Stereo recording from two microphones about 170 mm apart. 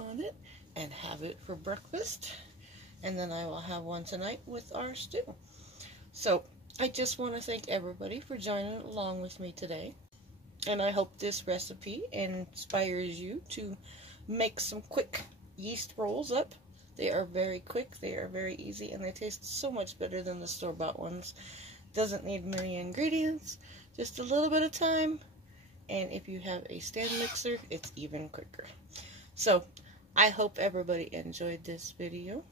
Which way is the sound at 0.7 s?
35° right (ahead or behind).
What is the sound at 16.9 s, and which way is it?
A woman's voice, 40° right (ahead or behind).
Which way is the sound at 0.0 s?
45° right (ahead or behind).